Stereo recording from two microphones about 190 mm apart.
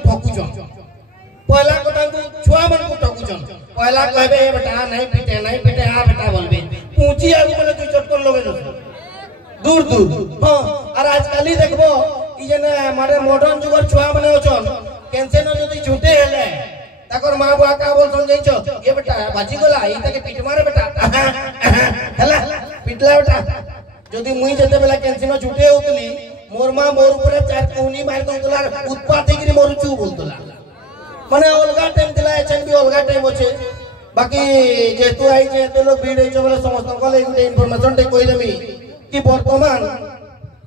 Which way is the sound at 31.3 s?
50° right (ahead or behind).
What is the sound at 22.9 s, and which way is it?
A man's voice, 50° right (ahead or behind).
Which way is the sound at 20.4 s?
50° right (ahead or behind).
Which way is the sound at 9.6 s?
50° right (ahead or behind).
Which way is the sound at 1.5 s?
50° right (ahead or behind).